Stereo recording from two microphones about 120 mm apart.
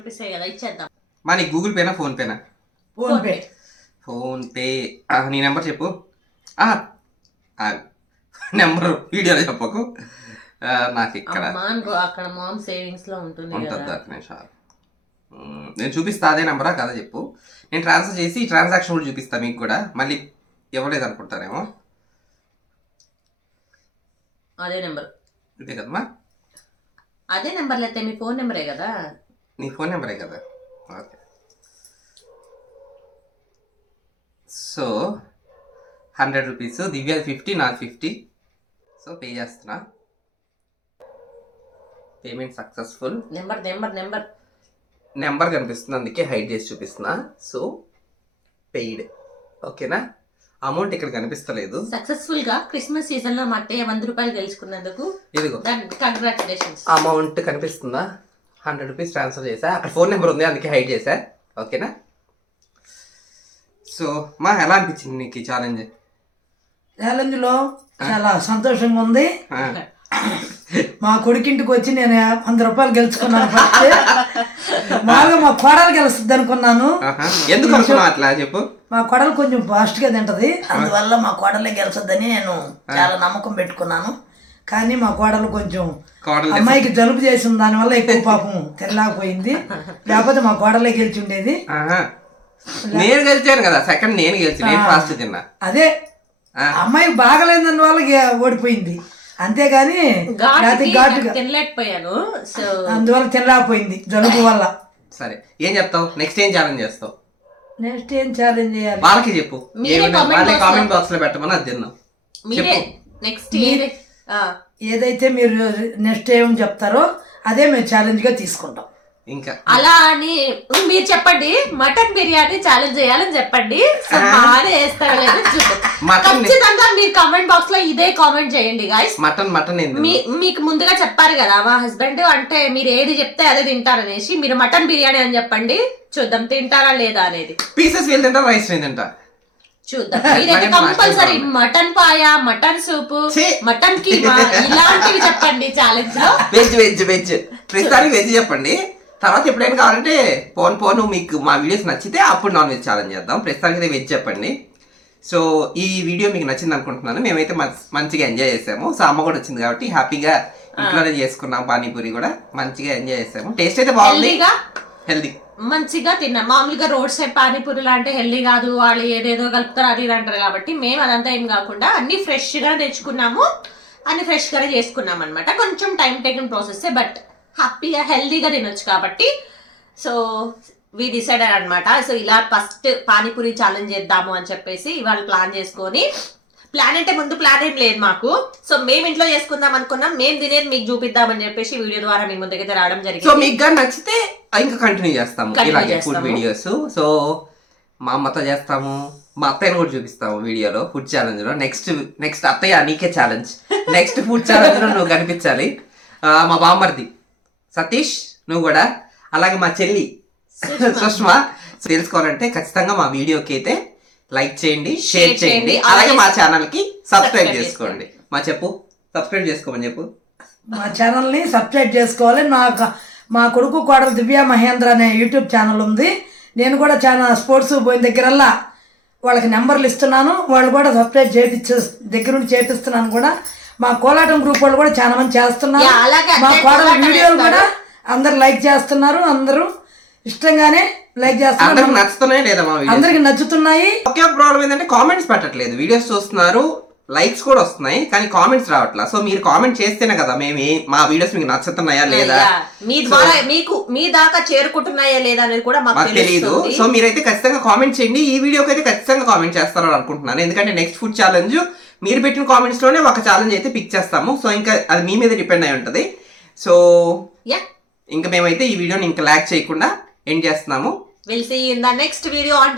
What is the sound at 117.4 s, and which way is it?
Speech, 25° right (ahead or behind).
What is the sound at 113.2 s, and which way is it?
A woman's voice, 35° left (ahead or behind).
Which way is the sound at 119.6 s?
35° left (ahead or behind).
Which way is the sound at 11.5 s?
25° left (ahead or behind).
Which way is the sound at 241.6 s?
Centre (ahead or behind).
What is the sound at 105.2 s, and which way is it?
Speech, centre (ahead or behind).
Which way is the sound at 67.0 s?
30° right (ahead or behind).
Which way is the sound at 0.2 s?
35° left (ahead or behind).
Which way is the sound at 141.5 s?
35° left (ahead or behind).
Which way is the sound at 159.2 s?
5° left (ahead or behind).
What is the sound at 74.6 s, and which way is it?
Speech, 30° left (ahead or behind).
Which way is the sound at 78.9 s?
30° right (ahead or behind).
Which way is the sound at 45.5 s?
5° right (ahead or behind).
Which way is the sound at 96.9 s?
25° right (ahead or behind).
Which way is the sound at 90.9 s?
30° right (ahead or behind).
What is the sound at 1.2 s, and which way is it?
Speech, centre (ahead or behind).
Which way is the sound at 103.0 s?
30° right (ahead or behind).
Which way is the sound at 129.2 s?
5° left (ahead or behind).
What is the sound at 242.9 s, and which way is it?
Speech, 30° right (ahead or behind).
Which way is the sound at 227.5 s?
30° right (ahead or behind).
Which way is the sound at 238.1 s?
30° right (ahead or behind).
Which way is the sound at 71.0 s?
30° right (ahead or behind).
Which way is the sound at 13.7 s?
Centre (ahead or behind).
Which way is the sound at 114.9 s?
25° right (ahead or behind).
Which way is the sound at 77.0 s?
Centre (ahead or behind).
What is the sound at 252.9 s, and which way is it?
A woman's voice, 30° left (ahead or behind).